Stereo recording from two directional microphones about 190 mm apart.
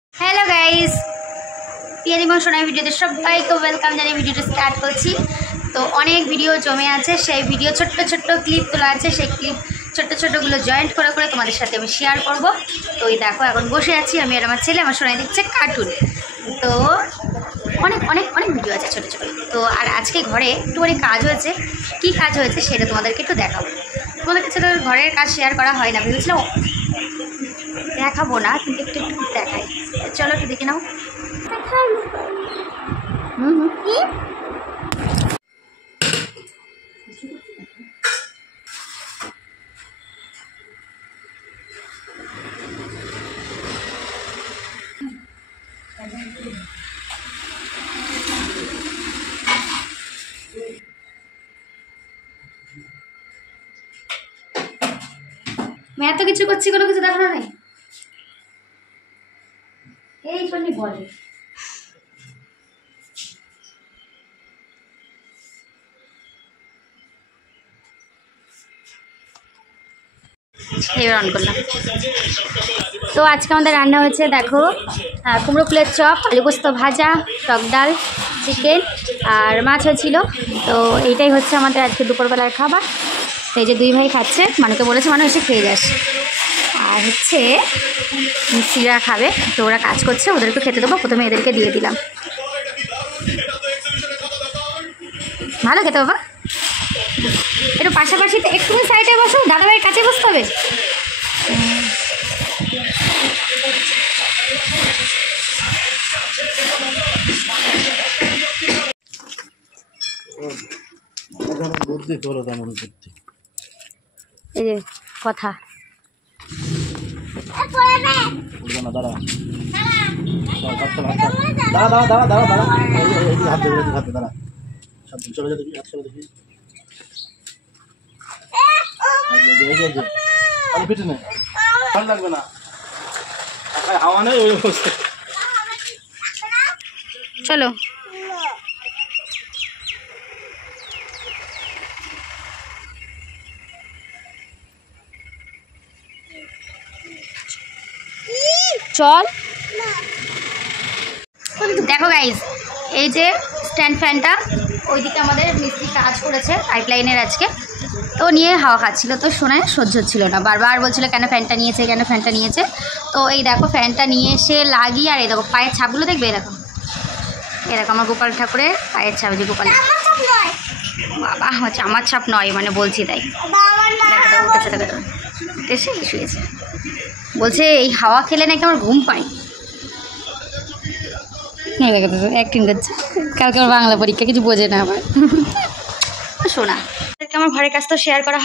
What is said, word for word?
Hello guys, Piyari এবং সোনার ভিডিওতে সবাইকে ওয়েলকাম জানিয়ে ভিডিওটা স্টার্ট করছি। তো অনেক ভিডিও জমে আছে, সেই ভিডিও ছোট্ট ছোট্ট ক্লিপ তোলা আছে, সেই ক্লিপ ছোট্ট ছোট্টগুলো জয়েন্ট করে করে তোমাদের সাথে আমি শেয়ার করব। তো এই দেখো এখন বসে আছি আমি আর আমার ছেলে, আমার সোনাই দেখছে কার্টুন। তো অনেক অনেক অনেক ভিডিও আছে ছোটো ছোটো। তো আর আজকে ঘরে একটুখানি কাজ হয়েছে, কি কাজ হয়েছে সেটা তোমাদেরকে একটু দেখাবো। তোমাদের কাছে তো ঘরের কাজ শেয়ার করা হয় না, ভেবেছিলাম দেখাবো না, কিন্তু একটু একটু দেখাই। চলো একটু দেখে নাও। হুম হুম मैं तो किछु करছি, কোনো কিছু দেখানো নাই। এই জন্যই বলে এবার অন করলাম। তো আজকে আমাদের রান্না হয়েছে দেখো, কুমড়ো ফুলের চপ, আলু পোস্ত ভাজা, টক ডাল, চিকেন আর মাছ হয়েছিল। তো এইটাই হচ্ছে আমাদের আজকে দুপুরবেলার খাবার। তো এই যে দুই ভাই খাচ্ছে, মানুকে বলেছে মানুষ এসে খেয়ে যাস। আর হচ্ছে মিস্ত্রিরা খাবে, তো ওরা কাজ করছে, ওদেরকে খেতে দেবো। প্রথমে এদেরকে দিয়ে দিলাম। ভালো খেতে বাবা, একটু পাশাপাশি একটু সাইডে বসো, দাদাভাইয়ের কাছে বসতে হবে। এই যে কথা লাগবে না, হাওয়া নেই ওই অবস্থা। চলো চল। দেখো গাইজ, এই যে স্ট্যান্ড ফ্যানটা ওইদিকে আমাদের মিস্ত্রি কাজ করেছে পাইপলাইনের আজকে, তো নিয়ে হাওয়া খাচ্ছিল। তো শোনায় সহ্য হচ্ছিল না, বারবার বলছিল কেন ফ্যানটা নিয়েছে কেন ফ্যানটা নিয়েছে। তো এই দেখো ফ্যানটা নিয়ে এসে লাগিয়ে, আর এই দেখো পায়ের ছাপগুলো দেখবে, এরকম এরকম আমার গোপাল ঠাকুরের পায়ের ছাপ। যে গোপাল বাবা হচ্ছে আমার ছাপ নয়, মানে বলছি তাই এসে শুয়েছে। বলছে এই হাওয়া খেলে নাকি আমার ঘুম পাই। অ্যাক্টিং করছে, কালকে আমার বাংলা পরীক্ষা, কিছু বোঝে না আবার। শোনা আমার ঘরের কাজ তো শেয়ার করা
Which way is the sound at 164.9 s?
10° right (ahead or behind).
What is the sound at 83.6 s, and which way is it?
Speech, 40° right (ahead or behind).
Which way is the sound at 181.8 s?
30° right (ahead or behind).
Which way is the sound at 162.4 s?
Centre (ahead or behind).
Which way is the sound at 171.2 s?
5° left (ahead or behind).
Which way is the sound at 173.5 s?
35° right (ahead or behind).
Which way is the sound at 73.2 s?
5° right (ahead or behind).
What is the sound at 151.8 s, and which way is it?
A woman's voice, 5° right (ahead or behind).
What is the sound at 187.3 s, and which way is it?
Speech, 5° right (ahead or behind).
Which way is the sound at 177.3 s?
25° right (ahead or behind).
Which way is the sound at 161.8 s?
65° right (ahead or behind).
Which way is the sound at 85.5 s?
40° right (ahead or behind).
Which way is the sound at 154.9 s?
30° left (ahead or behind).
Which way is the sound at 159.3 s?
70° right (ahead or behind).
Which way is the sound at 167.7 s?
15° left (ahead or behind).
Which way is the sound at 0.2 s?
Centre (ahead or behind).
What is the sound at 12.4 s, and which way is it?
Speech, 5° left (ahead or behind).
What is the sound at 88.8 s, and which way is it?
Speech, centre (ahead or behind).